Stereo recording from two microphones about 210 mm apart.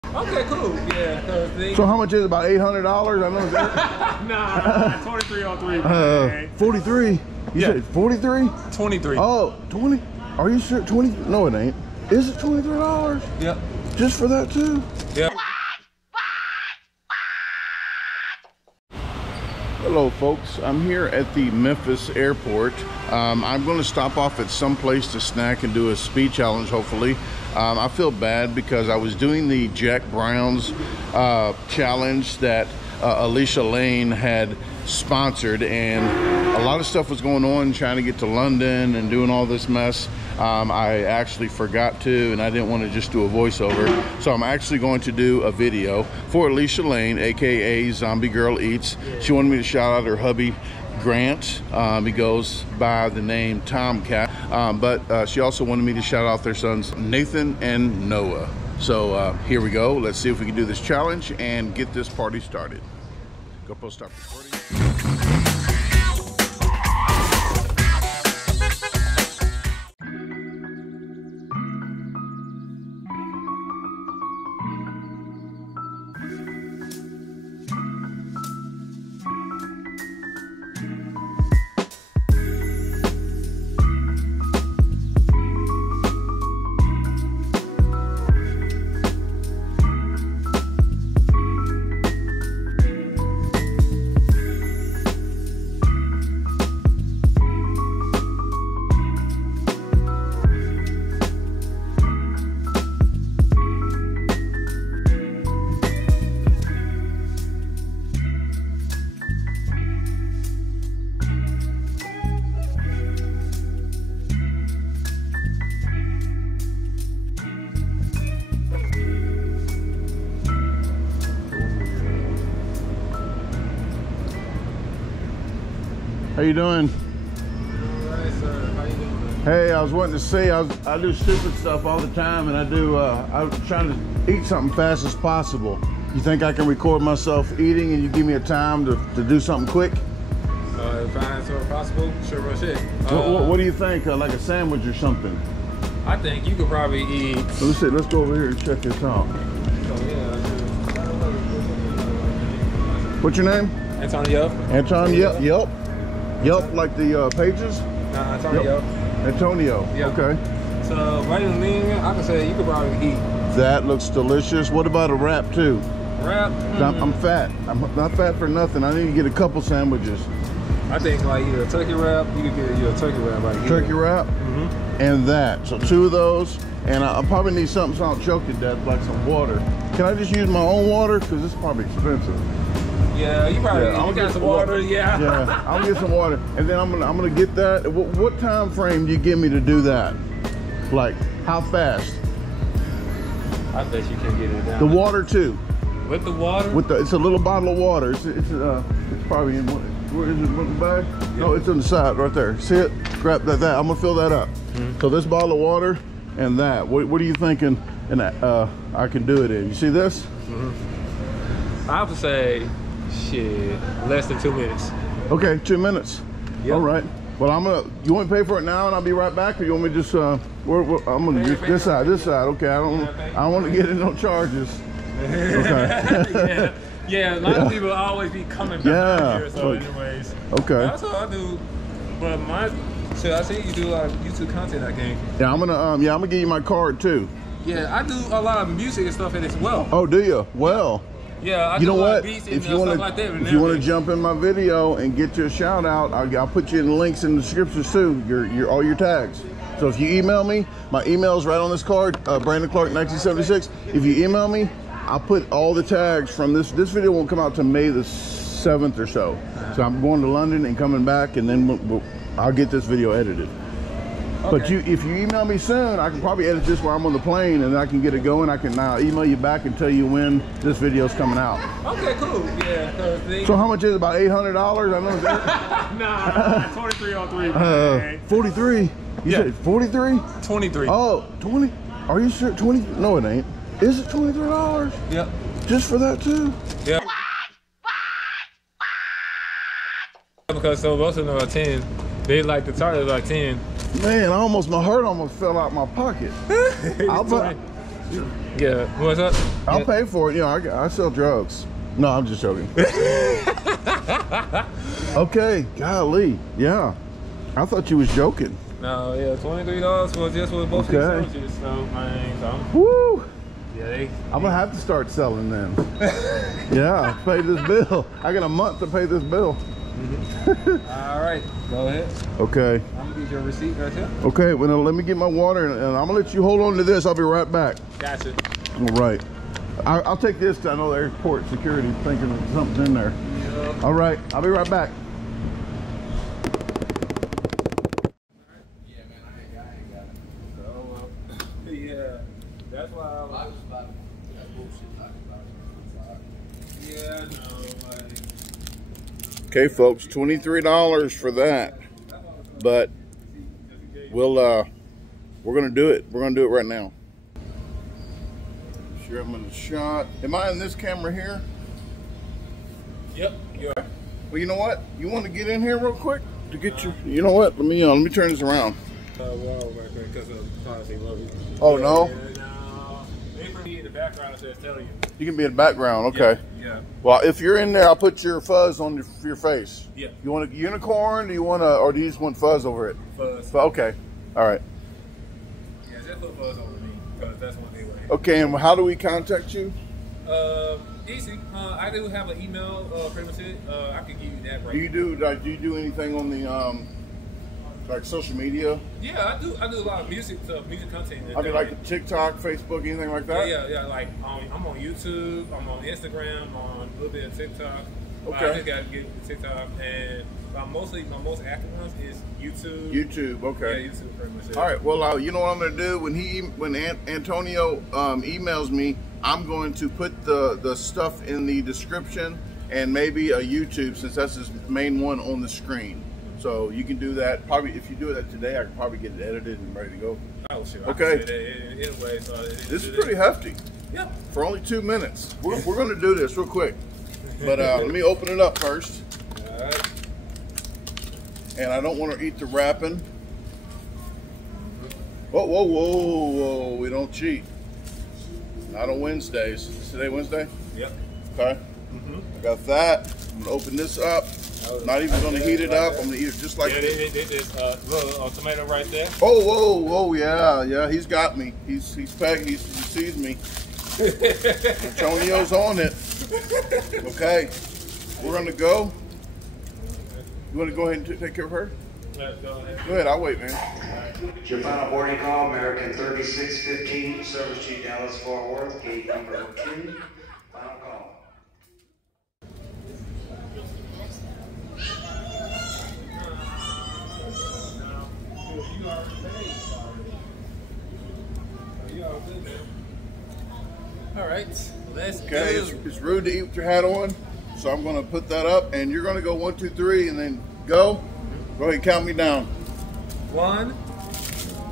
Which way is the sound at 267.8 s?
15° left (ahead or behind).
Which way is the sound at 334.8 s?
Centre (ahead or behind).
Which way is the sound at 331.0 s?
Centre (ahead or behind).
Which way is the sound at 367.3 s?
25° left (ahead or behind).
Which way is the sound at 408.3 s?
60° right (ahead or behind).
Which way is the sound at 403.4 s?
60° right (ahead or behind).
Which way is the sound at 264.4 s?
5° left (ahead or behind).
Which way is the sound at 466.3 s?
40° right (ahead or behind).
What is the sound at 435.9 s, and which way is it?
Speech, 5° right (ahead or behind).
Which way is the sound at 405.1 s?
60° right (ahead or behind).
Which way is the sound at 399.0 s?
60° right (ahead or behind).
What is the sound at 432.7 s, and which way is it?
A man's voice, 10° right (ahead or behind).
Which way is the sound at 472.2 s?
40° right (ahead or behind).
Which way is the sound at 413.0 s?
10° right (ahead or behind).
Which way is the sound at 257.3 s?
15° left (ahead or behind).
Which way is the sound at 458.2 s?
30° right (ahead or behind).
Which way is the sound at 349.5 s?
10° right (ahead or behind).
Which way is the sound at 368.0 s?
45° left (ahead or behind).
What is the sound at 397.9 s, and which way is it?
Speech, 15° right (ahead or behind).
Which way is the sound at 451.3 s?
Centre (ahead or behind).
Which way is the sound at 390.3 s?
55° right (ahead or behind).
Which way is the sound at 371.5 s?
15° right (ahead or behind).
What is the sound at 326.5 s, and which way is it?
Speech, centre (ahead or behind).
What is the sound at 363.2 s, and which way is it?
A man's voice, 40° right (ahead or behind).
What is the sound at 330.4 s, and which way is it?
Speech, 15° left (ahead or behind).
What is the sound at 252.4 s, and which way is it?
Speech, centre (ahead or behind).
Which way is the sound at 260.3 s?
15° left (ahead or behind).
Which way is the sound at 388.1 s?
5° left (ahead or behind).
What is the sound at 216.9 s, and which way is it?
A man's voice, 15° left (ahead or behind).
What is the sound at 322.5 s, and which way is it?
Speech, 15° left (ahead or behind).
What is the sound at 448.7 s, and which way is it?
Speech, centre (ahead or behind).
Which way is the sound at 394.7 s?
15° right (ahead or behind).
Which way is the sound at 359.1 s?
Centre (ahead or behind).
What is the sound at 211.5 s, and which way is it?
A man's voice, centre (ahead or behind).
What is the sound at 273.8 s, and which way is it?
Speech, 15° left (ahead or behind).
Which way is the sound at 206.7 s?
10° left (ahead or behind).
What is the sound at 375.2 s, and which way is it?
Speech, 5° left (ahead or behind).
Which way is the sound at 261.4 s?
Centre (ahead or behind).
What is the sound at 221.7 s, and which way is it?
A man's voice, 10° left (ahead or behind).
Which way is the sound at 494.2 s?
55° right (ahead or behind).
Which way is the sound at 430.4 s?
60° right (ahead or behind).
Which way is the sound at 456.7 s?
30° right (ahead or behind).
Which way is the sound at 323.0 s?
Centre (ahead or behind).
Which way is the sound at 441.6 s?
Centre (ahead or behind).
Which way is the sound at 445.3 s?
Centre (ahead or behind).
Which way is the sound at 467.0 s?
Centre (ahead or behind).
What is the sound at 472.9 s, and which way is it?
Speech, centre (ahead or behind).